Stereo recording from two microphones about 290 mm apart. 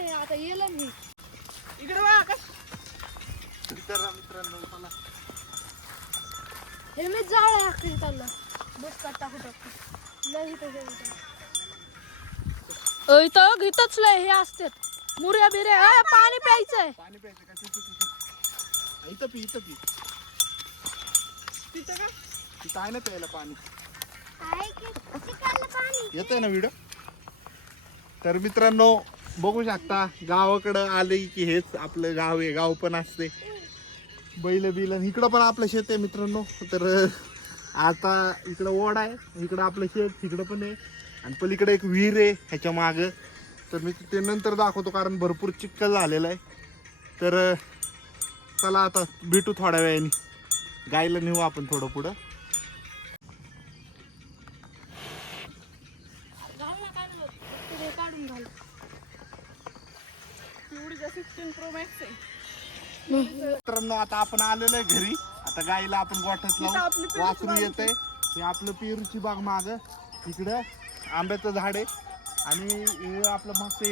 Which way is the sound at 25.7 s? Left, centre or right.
Centre.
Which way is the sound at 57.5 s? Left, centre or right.
Centre.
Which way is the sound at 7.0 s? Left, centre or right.
Left.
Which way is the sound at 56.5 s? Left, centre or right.
Centre.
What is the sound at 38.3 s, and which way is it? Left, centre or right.
Speech, centre.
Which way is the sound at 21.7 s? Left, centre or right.
Right.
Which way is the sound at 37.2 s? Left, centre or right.
Centre.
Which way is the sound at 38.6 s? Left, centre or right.
Centre.